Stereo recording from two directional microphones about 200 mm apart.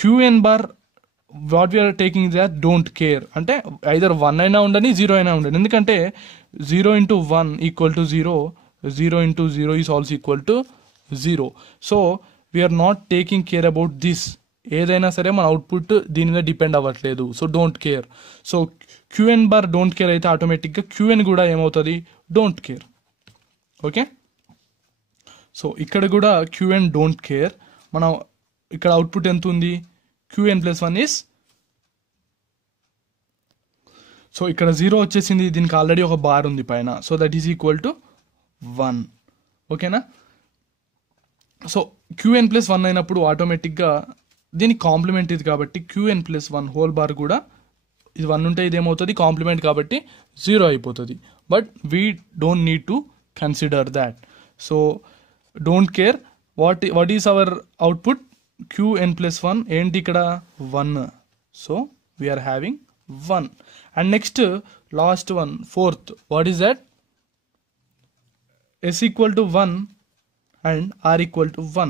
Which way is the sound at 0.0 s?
35° right (ahead or behind).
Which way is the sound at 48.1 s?
40° right (ahead or behind).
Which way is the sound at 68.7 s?
35° right (ahead or behind).